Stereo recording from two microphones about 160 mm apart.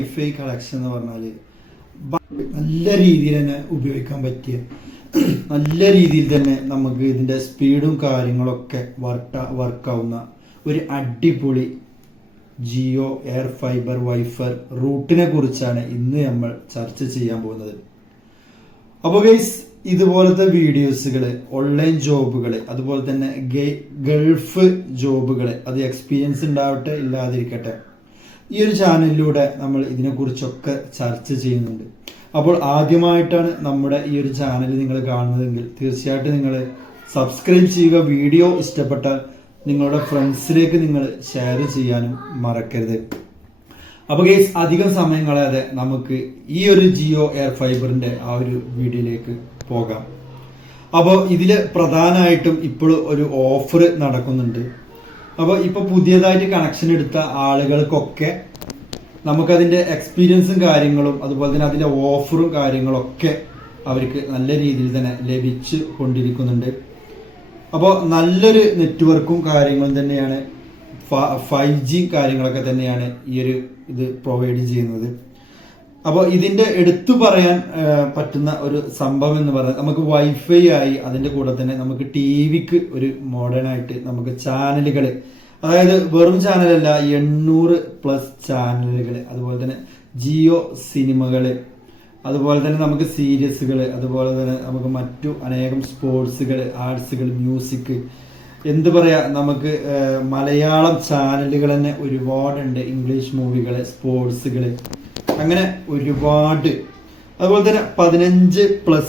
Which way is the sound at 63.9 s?
10° right (ahead or behind).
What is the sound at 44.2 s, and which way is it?
Speech, 10° right (ahead or behind).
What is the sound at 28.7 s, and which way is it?
Speech, 10° right (ahead or behind).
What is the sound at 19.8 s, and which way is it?
A man's voice, 20° right (ahead or behind).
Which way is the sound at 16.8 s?
10° right (ahead or behind).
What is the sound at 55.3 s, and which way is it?
Speech, 10° right (ahead or behind).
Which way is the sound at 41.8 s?
65° right (ahead or behind).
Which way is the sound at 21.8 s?
10° right (ahead or behind).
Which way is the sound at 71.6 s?
10° right (ahead or behind).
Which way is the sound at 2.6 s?
10° right (ahead or behind).